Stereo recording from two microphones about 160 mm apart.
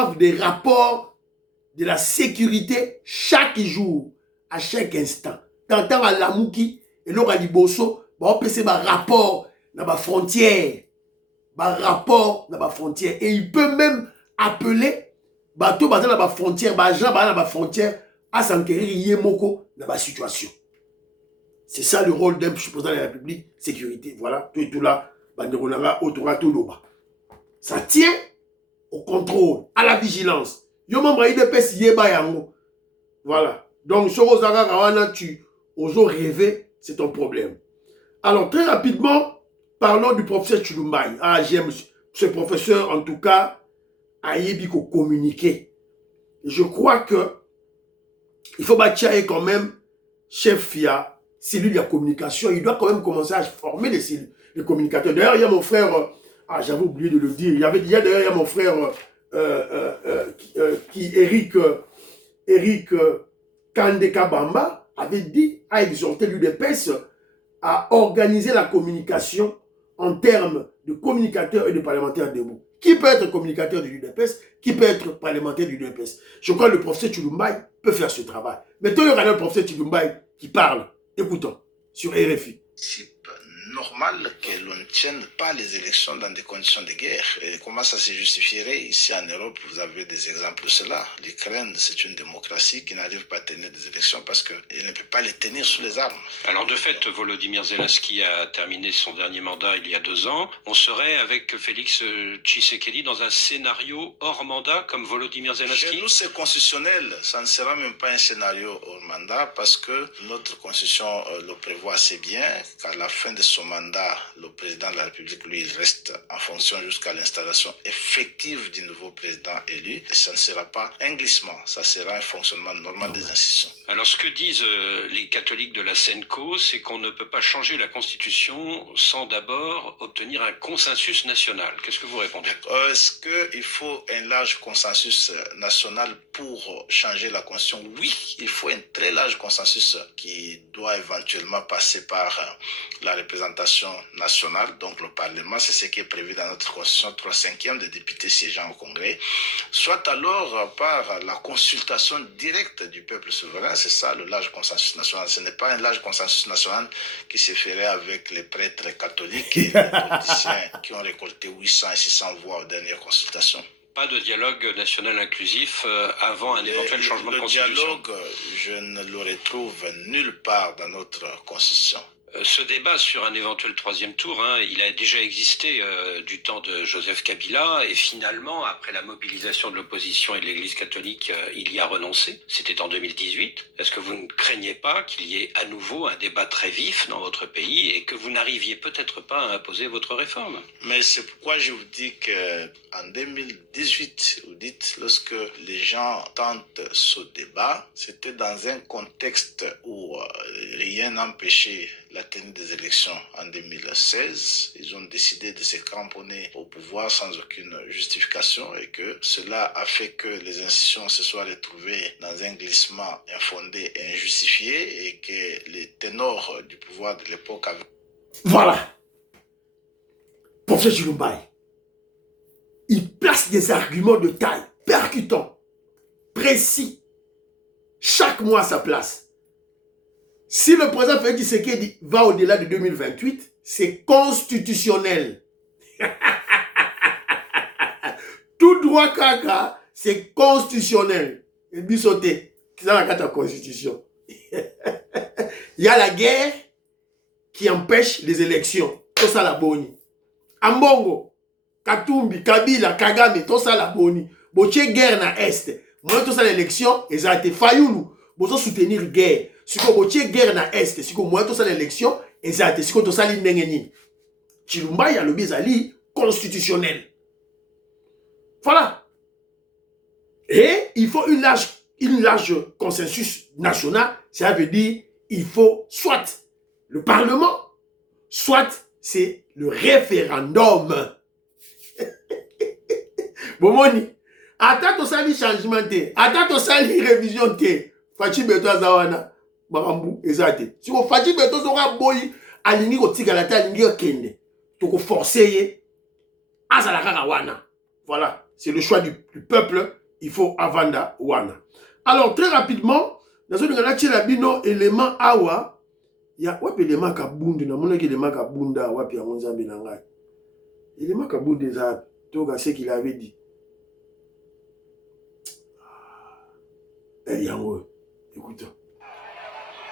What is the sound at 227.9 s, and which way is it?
Speech, 5° left (ahead or behind).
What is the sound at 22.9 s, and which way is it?
Speech, centre (ahead or behind).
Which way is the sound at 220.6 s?
5° left (ahead or behind).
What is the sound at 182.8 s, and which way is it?
Speech, 40° left (ahead or behind).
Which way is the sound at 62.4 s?
15° left (ahead or behind).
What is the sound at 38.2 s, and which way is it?
Speech, 5° left (ahead or behind).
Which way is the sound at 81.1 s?
Centre (ahead or behind).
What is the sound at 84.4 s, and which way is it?
Speech, 40° left (ahead or behind).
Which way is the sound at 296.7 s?
Centre (ahead or behind).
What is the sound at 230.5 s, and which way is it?
Speech, 5° left (ahead or behind).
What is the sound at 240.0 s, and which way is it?
Speech, 5° left (ahead or behind).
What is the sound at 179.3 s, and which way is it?
Speech, 30° left (ahead or behind).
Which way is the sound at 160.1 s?
40° left (ahead or behind).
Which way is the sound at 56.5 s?
10° left (ahead or behind).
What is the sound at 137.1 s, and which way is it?
Speech, 40° left (ahead or behind).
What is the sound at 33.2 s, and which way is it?
Speech, 5° left (ahead or behind).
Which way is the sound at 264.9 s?
5° left (ahead or behind).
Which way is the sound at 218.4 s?
Centre (ahead or behind).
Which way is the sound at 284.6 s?
Centre (ahead or behind).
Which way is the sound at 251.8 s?
5° left (ahead or behind).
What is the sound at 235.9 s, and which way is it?
Snicker, 5° left (ahead or behind).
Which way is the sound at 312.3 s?
5° left (ahead or behind).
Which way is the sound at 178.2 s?
10° left (ahead or behind).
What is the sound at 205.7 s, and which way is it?
Speech, 40° left (ahead or behind).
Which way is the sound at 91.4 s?
40° left (ahead or behind).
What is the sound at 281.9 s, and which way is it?
Cough, centre (ahead or behind).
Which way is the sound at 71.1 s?
15° left (ahead or behind).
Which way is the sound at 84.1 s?
20° left (ahead or behind).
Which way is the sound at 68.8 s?
15° left (ahead or behind).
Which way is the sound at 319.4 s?
Centre (ahead or behind).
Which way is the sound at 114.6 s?
40° left (ahead or behind).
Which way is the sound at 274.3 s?
Centre (ahead or behind).